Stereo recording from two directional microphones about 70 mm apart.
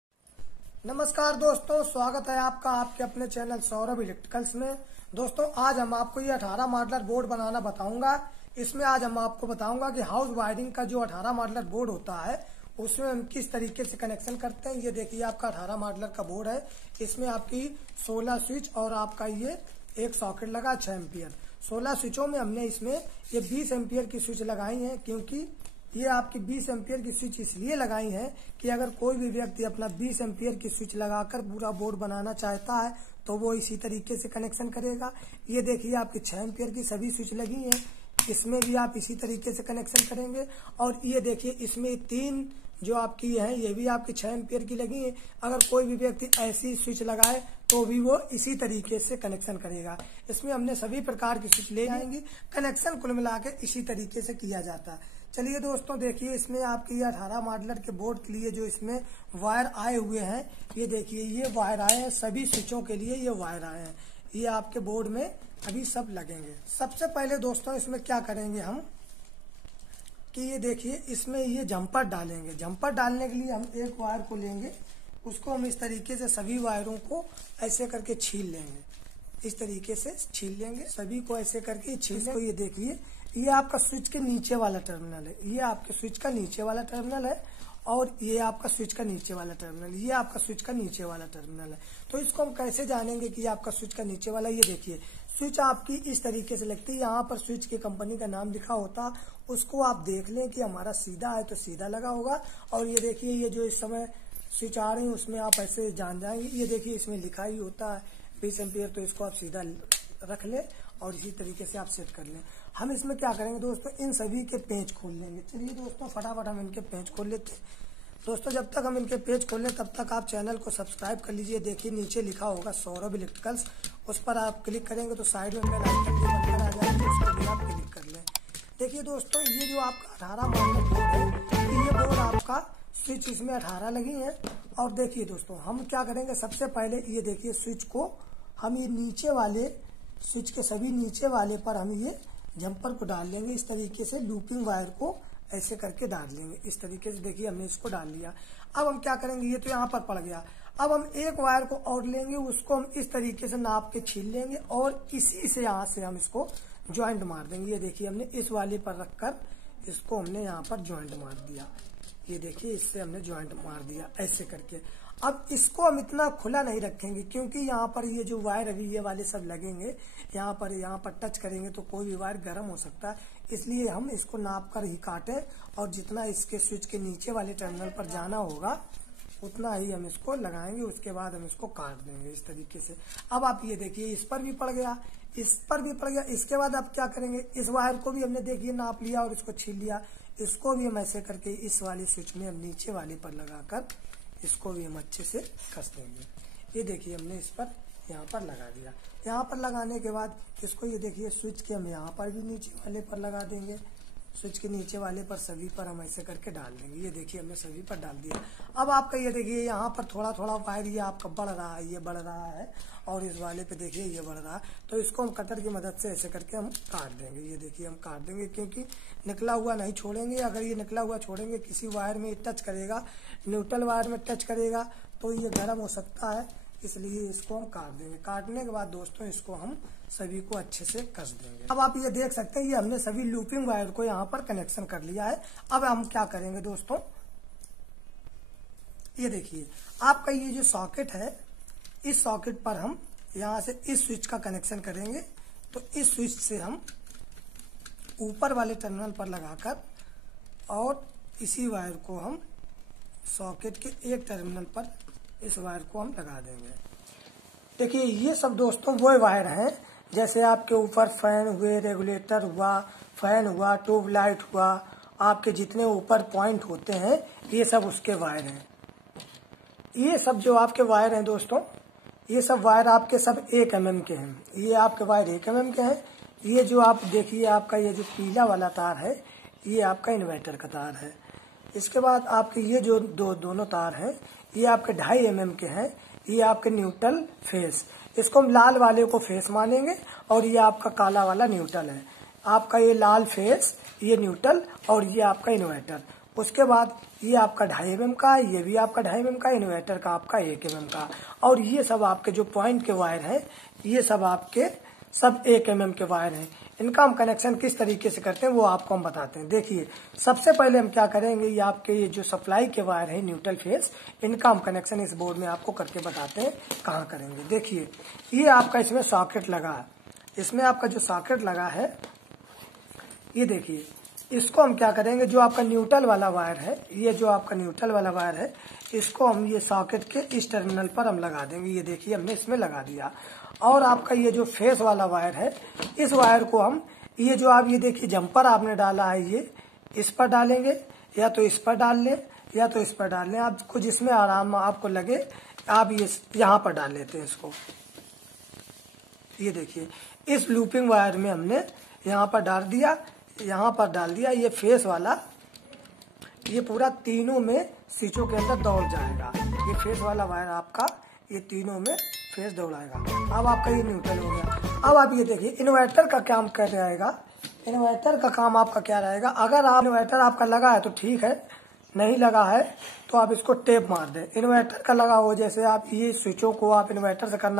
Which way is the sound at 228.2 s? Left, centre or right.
Left.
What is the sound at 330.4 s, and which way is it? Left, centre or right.
A woman's voice, left.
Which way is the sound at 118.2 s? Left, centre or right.
Centre.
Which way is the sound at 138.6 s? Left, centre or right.
Left.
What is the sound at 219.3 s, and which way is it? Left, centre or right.
Speech, centre.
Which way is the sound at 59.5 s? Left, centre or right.
Centre.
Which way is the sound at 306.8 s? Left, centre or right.
Left.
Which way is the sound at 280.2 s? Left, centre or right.
Left.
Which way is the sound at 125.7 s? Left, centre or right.
Centre.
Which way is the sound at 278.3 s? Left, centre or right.
Left.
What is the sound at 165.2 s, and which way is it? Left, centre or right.
A woman's voice, left.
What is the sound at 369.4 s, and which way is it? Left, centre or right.
Speech, left.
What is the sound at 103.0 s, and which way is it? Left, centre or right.
A woman's voice, left.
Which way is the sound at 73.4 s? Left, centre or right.
Left.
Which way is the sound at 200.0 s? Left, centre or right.
Left.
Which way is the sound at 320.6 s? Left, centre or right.
Left.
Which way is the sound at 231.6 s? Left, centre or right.
Left.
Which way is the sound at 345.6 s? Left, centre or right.
Centre.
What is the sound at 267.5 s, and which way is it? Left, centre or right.
Speech, left.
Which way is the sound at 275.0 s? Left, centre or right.
Left.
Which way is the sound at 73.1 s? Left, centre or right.
Left.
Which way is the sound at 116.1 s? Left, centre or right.
Left.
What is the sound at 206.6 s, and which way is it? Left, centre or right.
A woman's voice, centre.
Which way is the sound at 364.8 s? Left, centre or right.
Left.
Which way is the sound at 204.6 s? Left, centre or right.
Left.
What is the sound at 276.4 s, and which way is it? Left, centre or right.
Speech, left.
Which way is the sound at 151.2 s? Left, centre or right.
Left.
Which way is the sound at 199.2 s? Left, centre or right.
Left.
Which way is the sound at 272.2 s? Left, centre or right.
Left.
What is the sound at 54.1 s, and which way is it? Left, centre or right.
Speech, right.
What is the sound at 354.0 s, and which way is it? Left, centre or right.
Speech, centre.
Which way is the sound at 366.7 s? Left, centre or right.
Left.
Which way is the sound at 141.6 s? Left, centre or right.
Left.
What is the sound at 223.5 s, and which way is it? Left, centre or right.
Speech, right.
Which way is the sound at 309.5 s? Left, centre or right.
Left.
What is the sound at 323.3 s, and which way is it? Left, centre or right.
Speech, left.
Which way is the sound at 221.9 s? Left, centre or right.
Centre.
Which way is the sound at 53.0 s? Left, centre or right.
Centre.